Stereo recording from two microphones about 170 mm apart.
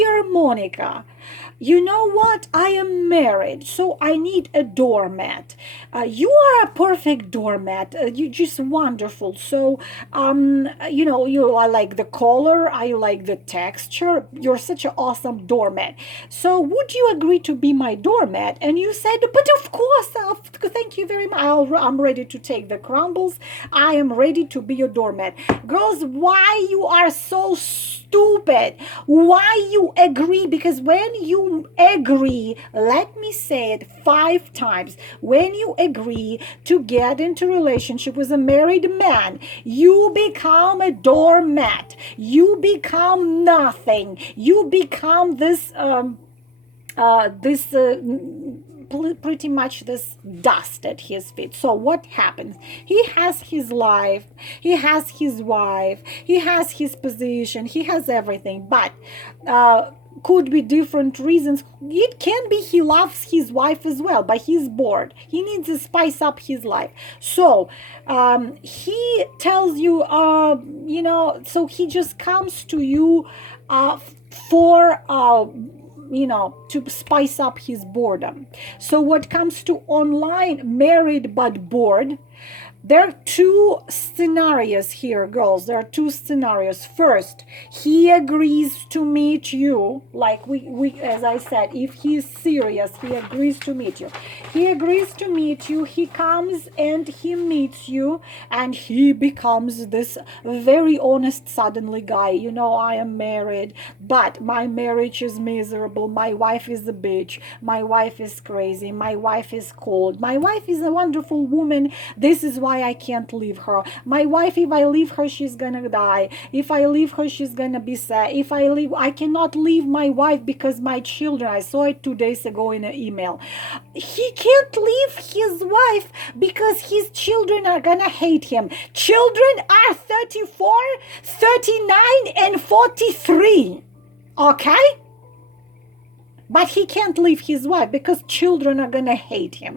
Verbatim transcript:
Dear Monica, you know what? I am married, so I need a doormat. Uh, you are a perfect doormat. Uh, you're just wonderful. So, um, you know, you I like the color. I like the texture. You're such an awesome doormat. So, would you agree to be my doormat? And you said, but of course. I'll, thank you very much. I'll, I'm ready to take the crumbles. I am ready to be your doormat. Girls, why you are so stupid? Why you agree? Because when you agree, let me say it five times, when you agree to get into relationship with a married man, you become a doormat. You become nothing. You become this um uh this uh, pretty much this dust at his feet. So what happens? He has his life, he has his wife, he has his position, he has everything, but uh could be different reasons. It can be he loves his wife as well, but he's bored. He needs to spice up his life. So um, he tells you, uh, you know, so he just comes to you uh, for, uh, you know, to spice up his boredom. So what comes to online, married but bored, there are two scenarios here, girls. There are two scenarios. First, he agrees to meet you. Like we, we, as I said, if he is serious, he agrees to meet you. He agrees to meet you. He comes and he meets you, and he becomes this very honest, suddenly guy. You know, I am married, but my marriage is miserable. My wife is a bitch. My wife is crazy. My wife is cold. My wife is a wonderful woman. This is why I can't leave her. My wife, if I leave her, she's gonna die. If I leave her, she's gonna be sad. If I leave, I cannot leave my wife because my children, I saw it two days ago in an email. He can't leave his wife because his children are gonna hate him. Children are thirty-four, thirty-nine, and forty-three. Okay? But he can't leave his wife because children are gonna hate him.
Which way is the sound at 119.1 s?
50° right (ahead or behind).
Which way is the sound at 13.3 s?
55° right (ahead or behind).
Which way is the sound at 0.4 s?
50° right (ahead or behind).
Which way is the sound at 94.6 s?
50° right (ahead or behind).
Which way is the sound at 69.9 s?
45° right (ahead or behind).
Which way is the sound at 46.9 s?
50° right (ahead or behind).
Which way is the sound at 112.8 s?
45° right (ahead or behind).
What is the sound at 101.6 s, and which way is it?
A woman's voice, 50° right (ahead or behind).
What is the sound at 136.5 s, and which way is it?
A child's voice, 50° right (ahead or behind).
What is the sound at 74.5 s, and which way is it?
A woman's voice, 40° right (ahead or behind).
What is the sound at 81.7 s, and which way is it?
A woman's voice, 45° right (ahead or behind).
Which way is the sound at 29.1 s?
40° right (ahead or behind).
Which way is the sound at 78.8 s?
60° right (ahead or behind).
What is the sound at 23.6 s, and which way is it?
A woman's voice, 50° right (ahead or behind).